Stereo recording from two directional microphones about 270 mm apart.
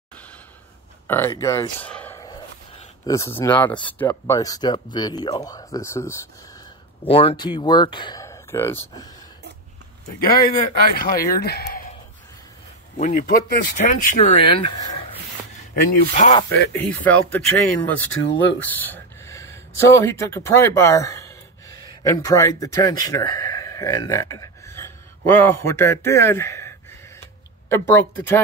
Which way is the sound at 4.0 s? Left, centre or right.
Centre.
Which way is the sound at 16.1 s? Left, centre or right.
Left.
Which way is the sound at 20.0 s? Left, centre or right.
Centre.